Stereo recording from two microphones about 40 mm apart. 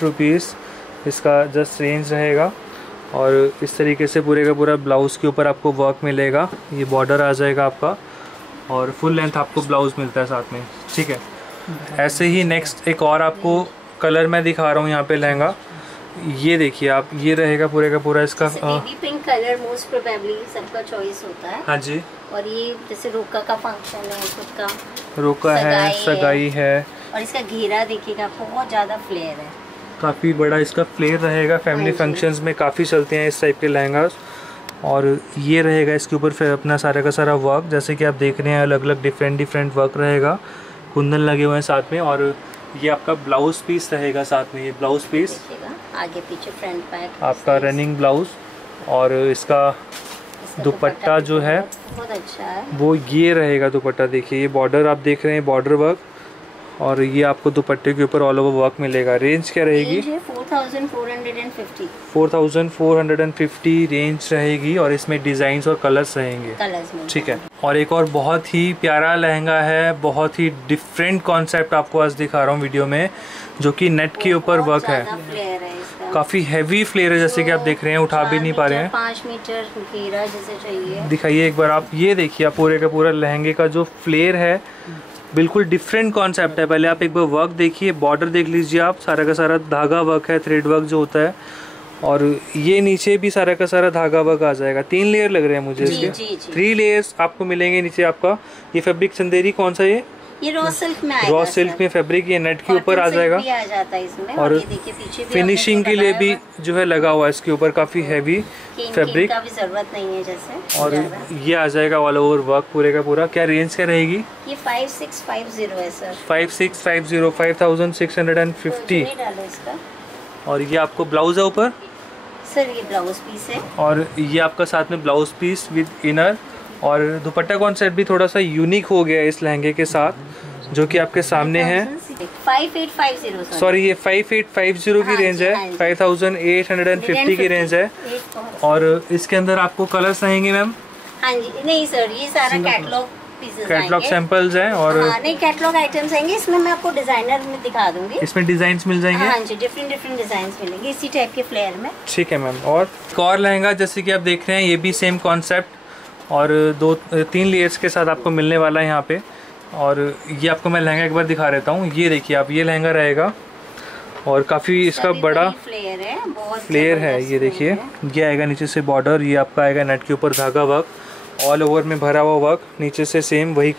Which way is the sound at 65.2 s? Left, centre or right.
Centre.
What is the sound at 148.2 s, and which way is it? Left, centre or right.
Speech, centre.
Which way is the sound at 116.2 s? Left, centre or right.
Centre.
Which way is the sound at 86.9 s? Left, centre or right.
Centre.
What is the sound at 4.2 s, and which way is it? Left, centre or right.
Speech, centre.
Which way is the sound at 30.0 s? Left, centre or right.
Centre.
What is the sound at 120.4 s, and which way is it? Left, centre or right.
Speech, centre.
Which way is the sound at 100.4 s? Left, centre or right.
Centre.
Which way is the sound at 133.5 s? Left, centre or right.
Centre.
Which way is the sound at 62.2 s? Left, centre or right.
Centre.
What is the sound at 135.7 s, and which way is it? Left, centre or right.
Speech, centre.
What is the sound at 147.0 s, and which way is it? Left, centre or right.
Speech, centre.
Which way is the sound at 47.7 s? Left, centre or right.
Left.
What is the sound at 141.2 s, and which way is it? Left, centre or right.
A woman's voice, centre.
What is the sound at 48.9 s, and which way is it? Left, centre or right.
Speech, centre.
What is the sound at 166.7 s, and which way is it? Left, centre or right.
Speech, centre.